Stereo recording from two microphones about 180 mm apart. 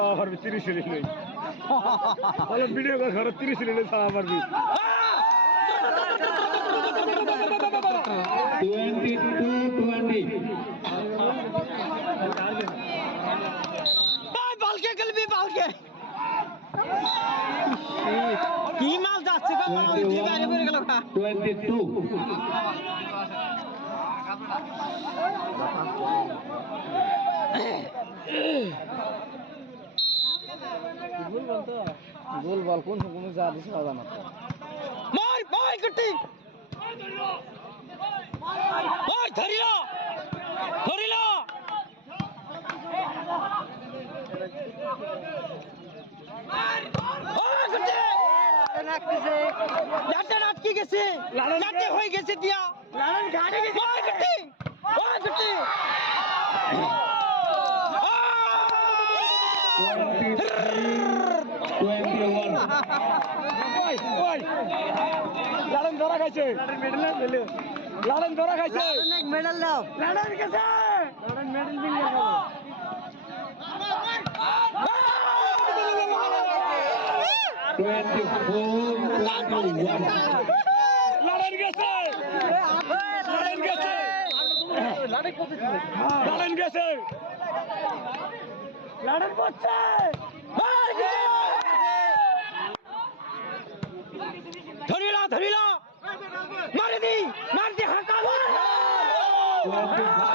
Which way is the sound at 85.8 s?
80° left.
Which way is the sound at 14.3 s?
55° left (ahead or behind).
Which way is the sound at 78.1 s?
60° right (ahead or behind).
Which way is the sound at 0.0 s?
70° left (ahead or behind).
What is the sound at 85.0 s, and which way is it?
Chatter, 70° left (ahead or behind).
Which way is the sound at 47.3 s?
65° left (ahead or behind).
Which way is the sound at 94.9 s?
75° left (ahead or behind).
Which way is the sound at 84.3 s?
75° left (ahead or behind).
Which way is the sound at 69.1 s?
15° right (ahead or behind).